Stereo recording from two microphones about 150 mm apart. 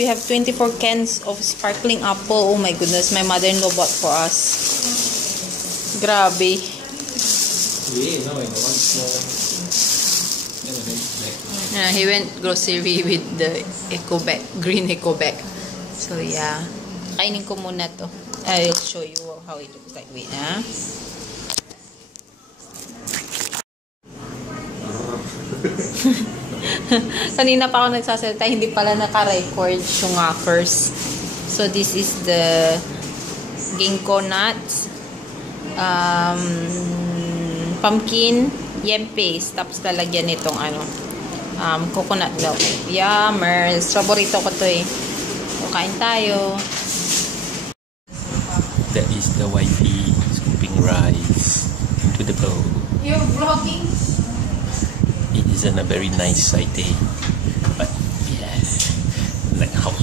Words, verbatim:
We have twenty-four cans of sparkling apple. Oh my goodness, my mother-in-law bought for us. Grabe. Yeah, no, I want more. Yeah, he went grocery with the eco bag, green eco bag. So yeah, kainin ko muna to. I'll show you how it looks like. Wait, ha? Kanina pa ako nagsasalita, hindi pala naka-record yung first. So this is the ginkgo nuts, um, pumpkin, yam paste, tapos lalagyan nitong ano, um, coconut milk. Yummer! Paborito ko to eh. So kain tayo. That is the wifey scooping rice into the bowl. You're vlogging? It isn't a very nice sight, eh? But yeah, like how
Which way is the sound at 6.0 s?
10° left (ahead or behind).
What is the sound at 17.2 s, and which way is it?
A woman's voice, 25° right (ahead or behind).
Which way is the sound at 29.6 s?
25° right (ahead or behind).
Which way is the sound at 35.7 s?
5° right (ahead or behind).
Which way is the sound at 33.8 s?
5° right (ahead or behind).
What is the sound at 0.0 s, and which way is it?
Speech, 5° left (ahead or behind).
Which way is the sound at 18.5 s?
10° right (ahead or behind).